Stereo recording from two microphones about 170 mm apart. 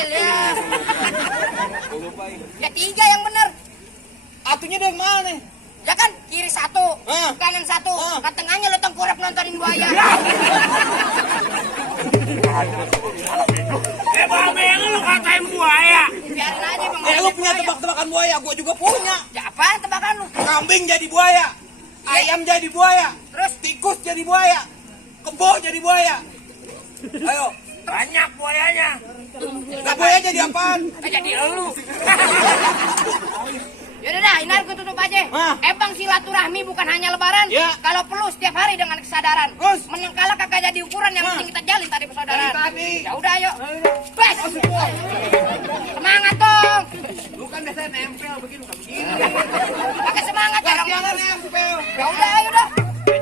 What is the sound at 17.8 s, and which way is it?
Speech, 10° left (ahead or behind).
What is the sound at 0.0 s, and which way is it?
Chatter, 20° left (ahead or behind).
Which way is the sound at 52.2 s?
15° left (ahead or behind).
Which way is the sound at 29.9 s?
15° left (ahead or behind).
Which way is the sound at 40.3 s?
5° left (ahead or behind).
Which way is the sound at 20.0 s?
Centre (ahead or behind).